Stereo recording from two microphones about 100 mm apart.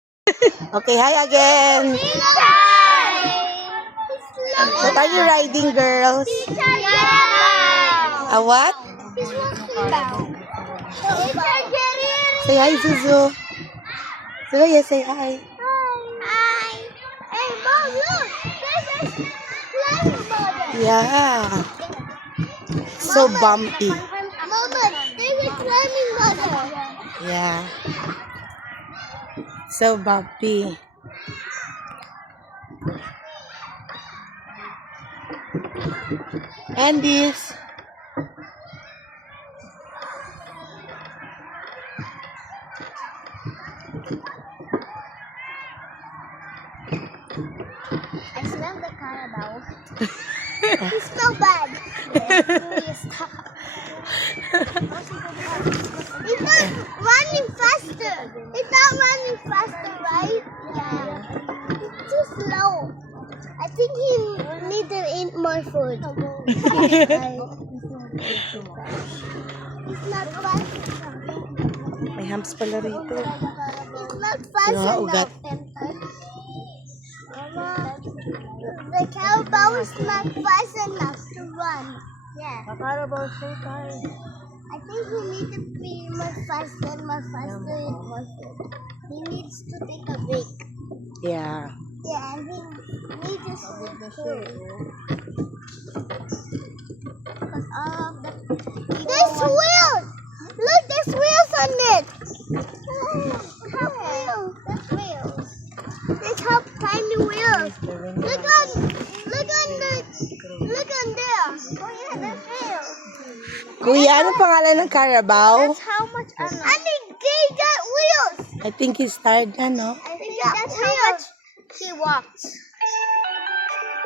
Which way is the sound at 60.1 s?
30° right (ahead or behind).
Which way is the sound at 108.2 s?
15° right (ahead or behind).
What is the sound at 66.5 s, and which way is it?
Speech, 90° left.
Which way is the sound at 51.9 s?
20° left (ahead or behind).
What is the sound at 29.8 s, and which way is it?
Speech, 70° right (ahead or behind).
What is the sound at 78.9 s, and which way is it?
A child's voice, 40° right (ahead or behind).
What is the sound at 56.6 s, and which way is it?
Children playing, 25° right (ahead or behind).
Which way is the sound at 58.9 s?
30° right (ahead or behind).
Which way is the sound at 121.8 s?
30° left (ahead or behind).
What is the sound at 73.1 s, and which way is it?
A child's voice, 45° right (ahead or behind).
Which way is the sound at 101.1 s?
10° right (ahead or behind).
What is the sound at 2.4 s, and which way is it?
Crowd, 15° left (ahead or behind).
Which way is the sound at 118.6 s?
60° right (ahead or behind).